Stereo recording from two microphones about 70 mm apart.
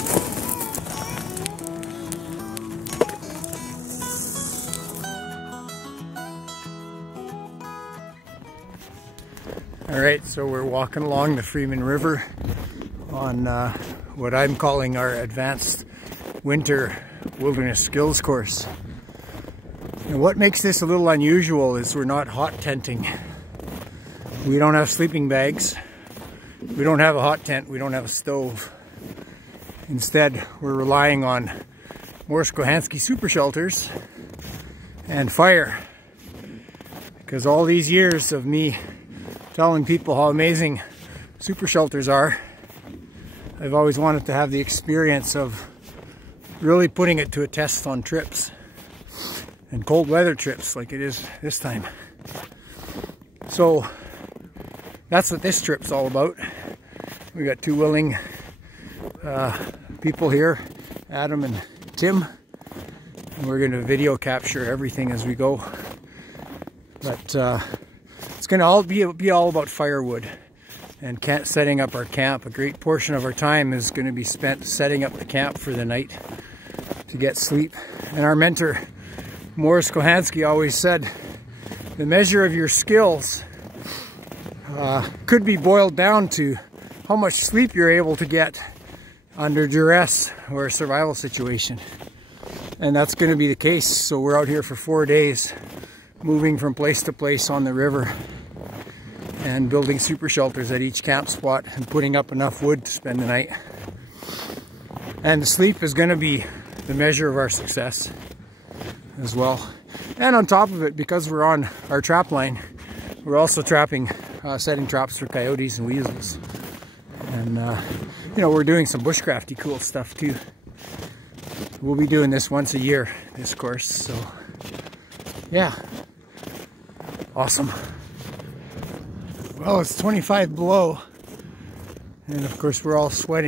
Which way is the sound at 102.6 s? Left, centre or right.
Right.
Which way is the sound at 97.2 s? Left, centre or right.
Right.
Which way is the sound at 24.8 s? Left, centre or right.
Right.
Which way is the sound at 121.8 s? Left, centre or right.
Right.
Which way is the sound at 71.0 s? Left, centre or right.
Right.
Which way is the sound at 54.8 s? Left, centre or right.
Right.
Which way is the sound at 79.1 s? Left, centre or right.
Centre.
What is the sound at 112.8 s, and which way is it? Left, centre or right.
Speech, right.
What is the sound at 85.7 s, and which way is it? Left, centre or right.
Speech, right.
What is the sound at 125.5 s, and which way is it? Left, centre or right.
Speech, right.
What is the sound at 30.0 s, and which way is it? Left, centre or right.
Speech, right.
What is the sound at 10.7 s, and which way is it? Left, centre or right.
Speech, right.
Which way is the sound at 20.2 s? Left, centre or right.
Right.